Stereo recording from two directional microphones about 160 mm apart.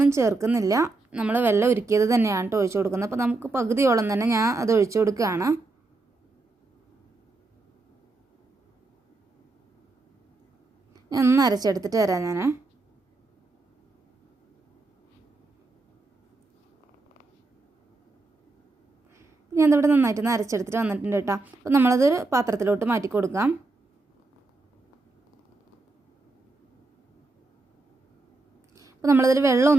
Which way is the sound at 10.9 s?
20° right (ahead or behind).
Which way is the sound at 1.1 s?
10° right (ahead or behind).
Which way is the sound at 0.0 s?
15° right (ahead or behind).